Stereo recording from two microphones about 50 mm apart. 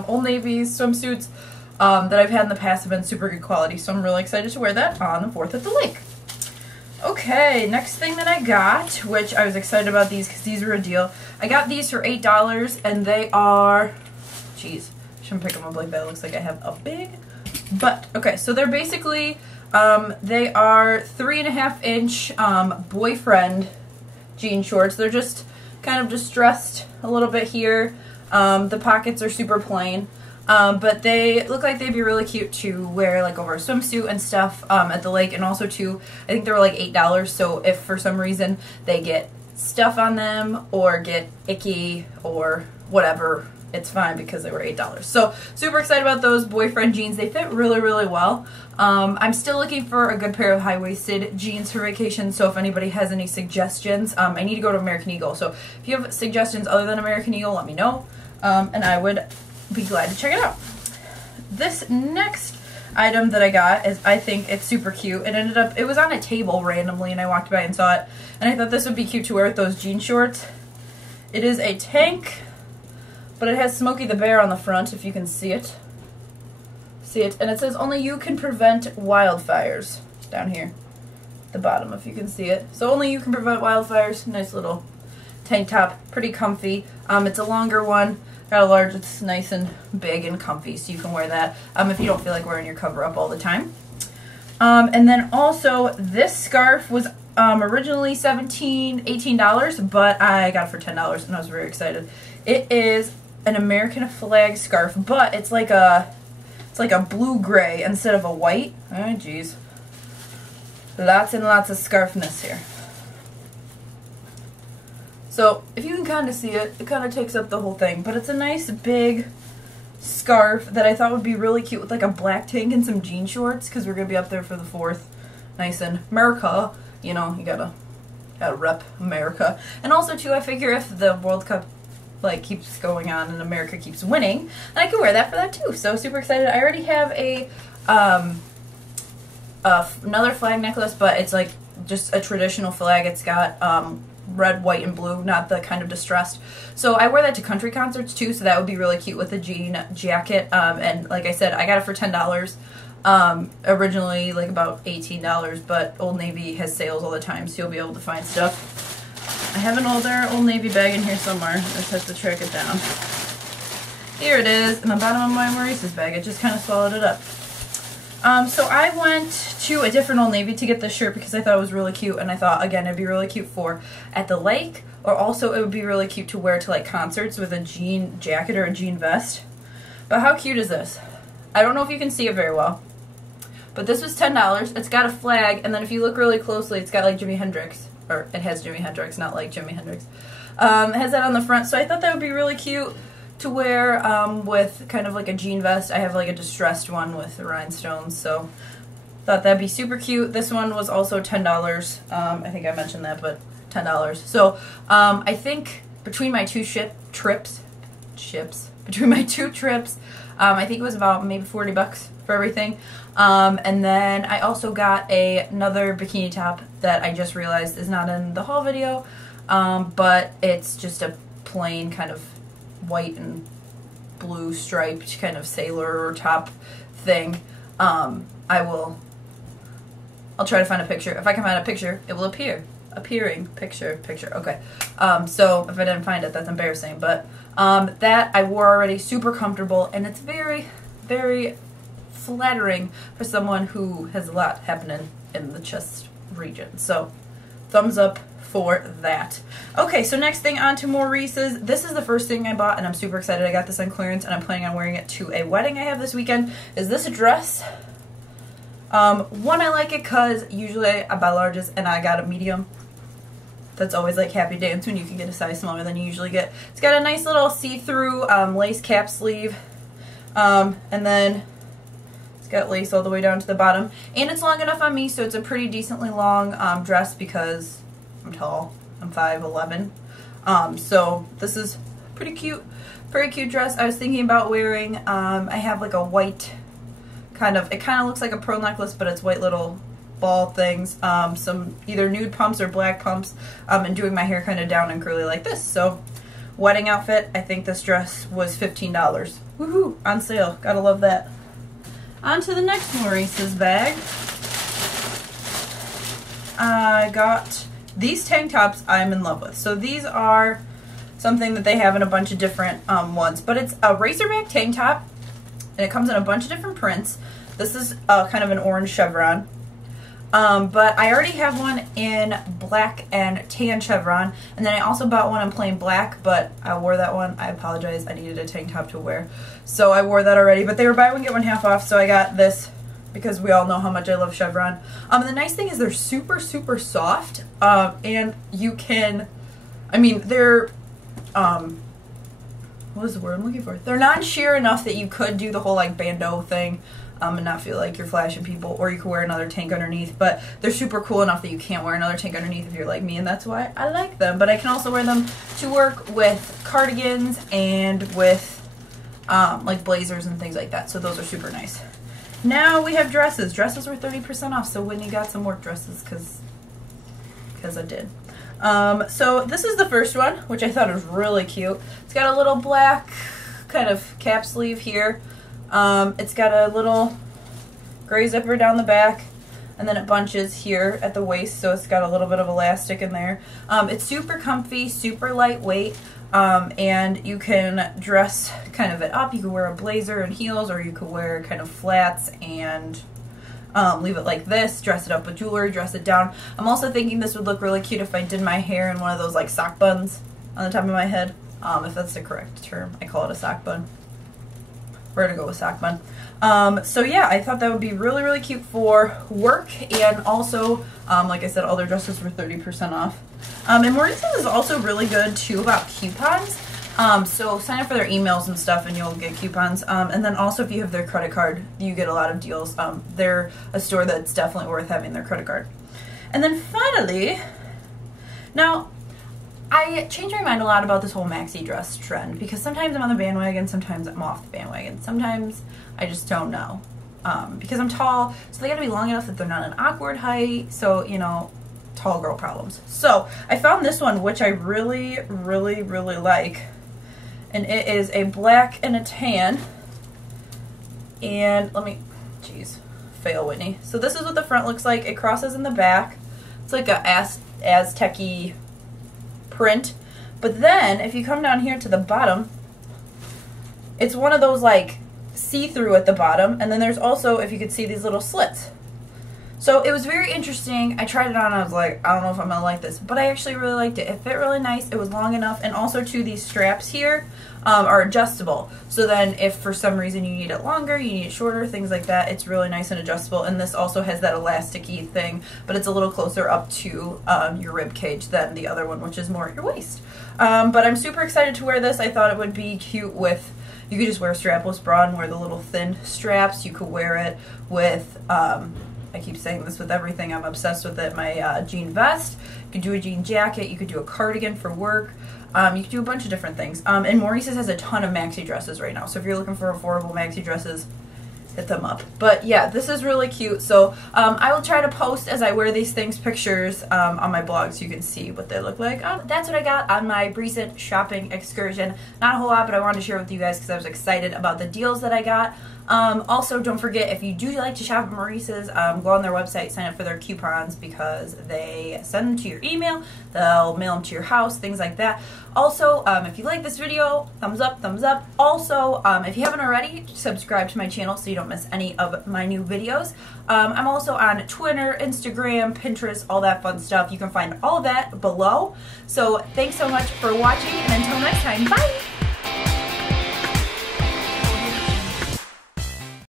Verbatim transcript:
Old Navy swimsuits um, that I've had in the past have been super good quality, so I'm really excited to wear that on the fourth at the lake. Okay, next thing that I got, which I was excited about these because these were a deal. I got these for eight dollars, and they are, jeez, I shouldn't pick them up like that. It looks like I have a big butt. Okay, so they're basically, um, they are three and a half inch um, boyfriend jean shorts. They're just kind of distressed a little bit here. Um, the pockets are super plain, um, but they look like they'd be really cute to wear like over a swimsuit and stuff um, at the lake, and also too, I think they were like eight dollars, so if for some reason they get stuff on them or get icky or whatever, it's fine because they were eight dollars. So super excited about those boyfriend jeans. They fit really, really well. Um, I'm still looking for a good pair of high-waisted jeans for vacation, so if anybody has any suggestions, um, I need to go to American Eagle. So if you have suggestions other than American Eagle, let me know, um, and I would be glad to check it out. This next item that I got is, I think it's super cute. It ended up, it was on a table randomly, and I walked by and saw it, and I thought this would be cute to wear with those jean shorts. It is a tank, but it has Smokey the Bear on the front, if you can see it. See it? And it says, only you can prevent wildfires, down here. The bottom, if you can see it. So only you can prevent wildfires. Nice little tank top. Pretty comfy. Um, it's a longer one. Got a large, it's nice and big and comfy, so you can wear that um, if you don't feel like wearing your cover up all the time. Um, and then also, this scarf was um, originally seventeen, eighteen dollars, but I got it for ten dollars, and I was very excited. It is an American flag scarf, but it's like a it's like a blue-gray instead of a white. Oh, jeez. Lots and lots of scarfness here. So, if you can kind of see it, it kind of takes up the whole thing, but it's a nice big scarf that I thought would be really cute with like a black tank and some jean shorts, because we're going to be up there for the fourth. Nice and America, you know, you gotta, gotta rep America. And also, too, I figure if the World Cup like keeps going on and America keeps winning, and I can wear that for that too. So super excited. I already have a um uh, another flag necklace, but it's like just a traditional flag. It's got um red, white, and blue, not the kind of distressed. So I wear that to country concerts too, so that would be really cute with a jean jacket. Um and like I said, I got it for ten dollars. Um, originally like about eighteen dollars, but Old Navy has sales all the time, so you'll be able to find stuff. I have an older Old Navy bag in here somewhere. I just have to track it down. Here it is, in the bottom of my Maurice's bag. I just kind of swallowed it up. Um, so I went to a different Old Navy to get this shirt because I thought it was really cute, and I thought, again, it'd be really cute for at the lake, or also it would be really cute to wear to like concerts with a jean jacket or a jean vest. But how cute is this? I don't know if you can see it very well, but this was ten dollars. It's got a flag, and then if you look really closely, it's got like Jimi Hendrix. Or it has Jimi Hendrix, not like Jimi Hendrix. Um, it has that on the front, so I thought that would be really cute to wear um, with kind of like a jean vest. I have like a distressed one with rhinestones, so thought that'd be super cute. This one was also ten dollars. Um, I think I mentioned that, but ten dollars. So um, I think between my two ship trips, ships, between my two trips, um, I think it was about maybe forty bucks for everything. Um, and then I also got a, another bikini top that I just realized is not in the haul video, um, but it's just a plain kind of white and blue striped kind of sailor top thing. Um, I will, I'll try to find a picture. If I can find a picture, it will appear. Appearing, picture, picture, okay. Um, so if I didn't find it, that's embarrassing, but um, that I wore already, super comfortable, and it's very, very flattering for someone who has a lot happening in the chest region. So thumbs up for that. Okay, so next thing, on to Maurice's. This is the first thing I bought, and I'm super excited. I got this on clearance, and I'm planning on wearing it to a wedding I have this weekend. Is this a dress? Um, one, I like it because usually I buy larges, and I got a medium. That's always like happy dance when you can get a size smaller than you usually get. It's got a nice little see-through um, lace cap sleeve, um, and then got lace all the way down to the bottom, and it's long enough on me, so it's a pretty decently long um, dress because I'm tall. I'm five eleven, um, so this is pretty cute, very cute dress. I was thinking about wearing, um, I have like a white kind of, it kind of looks like a pearl necklace, but it's white little ball things, um, some either nude pumps or black pumps, um, and doing my hair kind of down and curly like this. So wedding outfit, I think this dress was fifteen dollars. Woohoo, on sale, gotta love that. On to the next Maurice's bag. I got these tank tops I'm in love with. So these are something that they have in a bunch of different um, ones, but it's a racerback tank top, and it comes in a bunch of different prints. This is uh, kind of an orange chevron, um, but I already have one in black and tan chevron, and then I also bought one in plain black, but I wore that one. I apologize, I needed a tank top to wear, so I wore that already, but they were buy one get one half off, so I got this because we all know how much I love chevron. Um, and the nice thing is they're super, super soft, um, and you can, I mean, they're, um, what is the word I'm looking for? They're non-sheer enough that you could do the whole like bandeau thing, um, and not feel like you're flashing people, or you could wear another tank underneath, but they're super cool enough that you can't wear another tank underneath if you're like me, and that's why I like them. But I can also wear them to work with cardigans and with, um, like blazers and things like that, so those are super nice. Now we have dresses. Dresses were thirty percent off, so Whitney got some work dresses because because I did. Um, so this is the first one, which I thought was really cute. It's got a little black kind of cap sleeve here. Um, it's got a little gray zipper down the back, and then it bunches here at the waist, so it's got a little bit of elastic in there. Um, it's super comfy, super lightweight. Um, and you can dress kind of it up. You could wear a blazer and heels, or you could wear kind of flats and um, leave it like this, dress it up with jewelry, dress it down. I'm also thinking this would look really cute if I did my hair in one of those like sock buns on the top of my head, um, if that's the correct term. I call it a sock bun. We're gonna go with sock bun. Um, so yeah, I thought that would be really, really cute for work, and also, um, like I said, all their dresses were thirty percent off. Um, and Maurice's is also really good too about coupons. Um, so sign up for their emails and stuff and you'll get coupons. Um, and then also if you have their credit card, you get a lot of deals. Um, they're a store that's definitely worth having their credit card. And then finally, now I change my mind a lot about this whole maxi dress trend, because sometimes I'm on the bandwagon, sometimes I'm off the bandwagon. Sometimes I just don't know. Um, because I'm tall, so they gotta be long enough that they're not an awkward height. So, you know, tall girl problems. So I found this one, which I really, really, really like. And it is a black and a tan. And let me, geez, fail Whitney. So this is what the front looks like. It crosses in the back. It's like a Az Aztec-y print. But then if you come down here to the bottom, it's one of those like see-through at the bottom. And then there's also, if you could see, these little slits. So it was very interesting. I tried it on and I was like, I don't know if I'm going to like this. But I actually really liked it. It fit really nice. It was long enough. And also, too, these straps here um, are adjustable. So then if for some reason you need it longer, you need it shorter, things like that, it's really nice and adjustable. And this also has that elasticy thing. But it's a little closer up to um, your rib cage than the other one, which is more at your waist. Um, but I'm super excited to wear this. I thought it would be cute with... You could just wear a strapless bra and wear the little thin straps. You could wear it with... Um, I keep saying this with everything. I'm obsessed with it. My uh, jean vest. You could do a jean jacket. You could do a cardigan for work. Um, you could do a bunch of different things. Um, and Maurice's has a ton of maxi dresses right now. So if you're looking for affordable maxi dresses, hit them up. But yeah, this is really cute. So um, I will try to post as I wear these things pictures um, on my blog so you can see what they look like. Um, that's what I got on my recent shopping excursion. Not a whole lot, but I wanted to share with you guys because I was excited about the deals that I got. Um, also, don't forget, if you do like to shop at Maurice's, um, go on their website, sign up for their coupons because they send them to your email, they'll mail them to your house, things like that. Also, um, if you like this video, thumbs up, thumbs up. Also, um, if you haven't already, subscribe to my channel so you don't miss any of my new videos. Um, I'm also on Twitter, Instagram, Pinterest, all that fun stuff. You can find all of that below. So thanks so much for watching, and until next time, bye!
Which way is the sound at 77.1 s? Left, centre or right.
Centre.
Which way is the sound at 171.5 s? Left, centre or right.
Centre.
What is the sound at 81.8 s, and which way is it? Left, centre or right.
Speech, centre.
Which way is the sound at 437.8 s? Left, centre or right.
Centre.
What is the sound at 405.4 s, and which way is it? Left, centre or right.
Speech, centre.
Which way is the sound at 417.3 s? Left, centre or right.
Centre.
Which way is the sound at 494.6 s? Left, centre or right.
Centre.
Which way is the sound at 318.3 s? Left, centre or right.
Centre.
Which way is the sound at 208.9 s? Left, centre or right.
Centre.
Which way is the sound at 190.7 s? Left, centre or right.
Left.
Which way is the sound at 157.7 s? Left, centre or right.
Centre.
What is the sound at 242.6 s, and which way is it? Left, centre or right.
A woman's voice, centre.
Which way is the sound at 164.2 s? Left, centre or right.
Centre.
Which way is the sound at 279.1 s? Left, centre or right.
Centre.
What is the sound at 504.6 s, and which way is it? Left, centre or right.
Speech, left.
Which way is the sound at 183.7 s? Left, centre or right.
Centre.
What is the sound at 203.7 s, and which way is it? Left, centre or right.
Speech, centre.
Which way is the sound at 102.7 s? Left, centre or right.
Centre.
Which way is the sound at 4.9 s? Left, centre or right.
Centre.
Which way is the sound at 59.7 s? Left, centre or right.
Centre.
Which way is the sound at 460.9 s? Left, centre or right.
Centre.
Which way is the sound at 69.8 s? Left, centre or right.
Centre.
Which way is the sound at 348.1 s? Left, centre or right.
Centre.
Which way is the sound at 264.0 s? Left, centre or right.
Centre.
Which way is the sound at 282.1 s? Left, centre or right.
Centre.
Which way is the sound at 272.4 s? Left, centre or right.
Centre.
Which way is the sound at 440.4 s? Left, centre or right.
Centre.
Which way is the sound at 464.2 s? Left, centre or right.
Centre.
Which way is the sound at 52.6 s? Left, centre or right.
Centre.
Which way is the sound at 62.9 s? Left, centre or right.
Centre.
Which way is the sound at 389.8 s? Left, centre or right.
Centre.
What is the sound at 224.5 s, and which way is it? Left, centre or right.
A woman's voice, centre.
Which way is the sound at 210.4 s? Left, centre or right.
Centre.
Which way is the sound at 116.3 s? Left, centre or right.
Centre.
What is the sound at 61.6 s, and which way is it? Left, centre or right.
A woman's voice, centre.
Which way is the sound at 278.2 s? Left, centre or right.
Centre.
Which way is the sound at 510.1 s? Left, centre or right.
Centre.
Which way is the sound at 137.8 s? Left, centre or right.
Centre.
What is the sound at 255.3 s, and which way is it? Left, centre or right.
A woman's voice, centre.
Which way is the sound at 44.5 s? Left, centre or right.
Centre.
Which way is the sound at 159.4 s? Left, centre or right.
Centre.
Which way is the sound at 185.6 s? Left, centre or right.
Centre.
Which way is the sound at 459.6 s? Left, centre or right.
Centre.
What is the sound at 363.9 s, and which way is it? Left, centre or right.
Speech, centre.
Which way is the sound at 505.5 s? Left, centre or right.
Centre.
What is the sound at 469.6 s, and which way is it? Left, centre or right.
Speech, centre.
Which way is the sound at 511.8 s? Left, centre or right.
Centre.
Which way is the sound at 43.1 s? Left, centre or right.
Centre.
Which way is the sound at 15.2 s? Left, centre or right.
Centre.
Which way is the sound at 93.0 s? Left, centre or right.
Centre.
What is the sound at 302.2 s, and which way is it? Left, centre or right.
Speech, centre.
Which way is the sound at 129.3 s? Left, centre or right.
Centre.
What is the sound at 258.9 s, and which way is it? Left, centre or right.
A woman's voice, centre.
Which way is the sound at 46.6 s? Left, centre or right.
Centre.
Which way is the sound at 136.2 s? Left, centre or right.
Right.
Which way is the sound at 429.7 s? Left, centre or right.
Centre.